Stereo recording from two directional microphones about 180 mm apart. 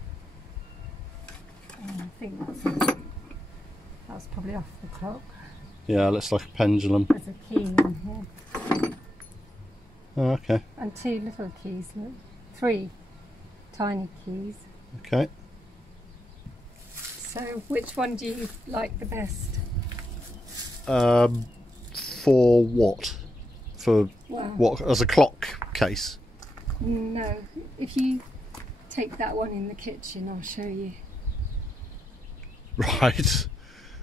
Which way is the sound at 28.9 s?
45° right (ahead or behind).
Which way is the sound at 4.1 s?
10° right (ahead or behind).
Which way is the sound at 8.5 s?
5° left (ahead or behind).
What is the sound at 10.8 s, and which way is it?
A woman's voice, 10° right (ahead or behind).